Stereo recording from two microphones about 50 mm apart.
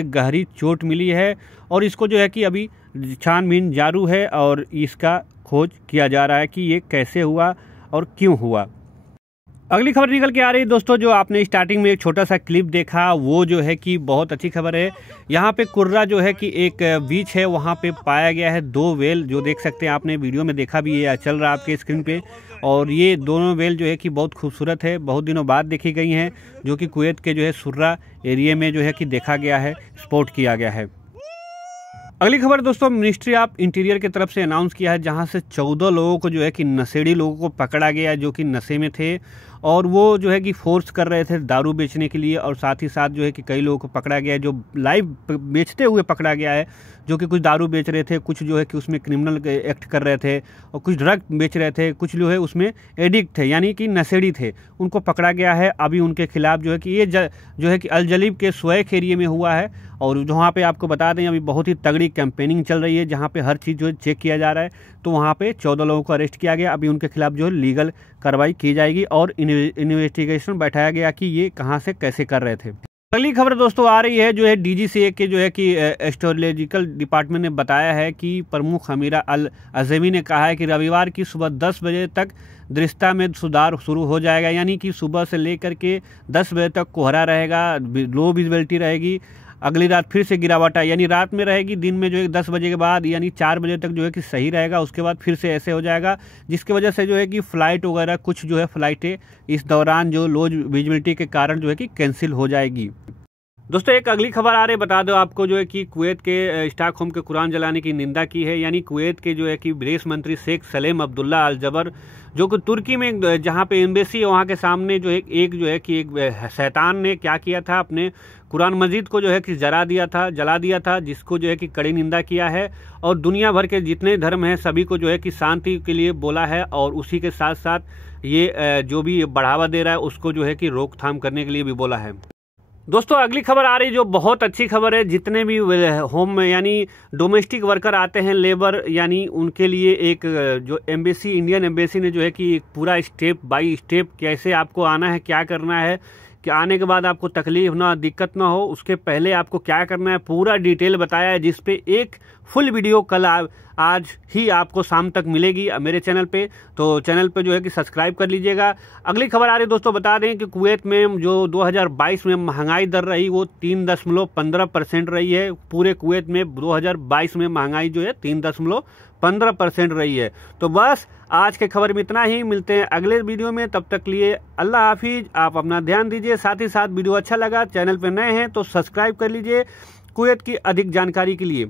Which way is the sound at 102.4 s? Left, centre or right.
Left.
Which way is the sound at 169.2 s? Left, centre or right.
Left.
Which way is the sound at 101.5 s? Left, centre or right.
Centre.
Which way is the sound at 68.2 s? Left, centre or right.
Left.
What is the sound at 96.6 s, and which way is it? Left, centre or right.
Speech, left.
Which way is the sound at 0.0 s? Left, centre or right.
Centre.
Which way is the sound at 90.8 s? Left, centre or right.
Left.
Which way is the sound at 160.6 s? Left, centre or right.
Left.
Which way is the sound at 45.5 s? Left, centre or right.
Left.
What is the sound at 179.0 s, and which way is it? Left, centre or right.
Speech, left.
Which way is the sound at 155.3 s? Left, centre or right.
Left.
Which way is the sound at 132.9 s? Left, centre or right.
Left.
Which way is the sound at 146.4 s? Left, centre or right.
Left.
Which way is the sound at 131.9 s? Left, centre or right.
Left.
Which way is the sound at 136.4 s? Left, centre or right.
Left.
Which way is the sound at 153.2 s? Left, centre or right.
Left.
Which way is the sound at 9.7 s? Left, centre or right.
Left.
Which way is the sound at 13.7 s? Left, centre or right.
Centre.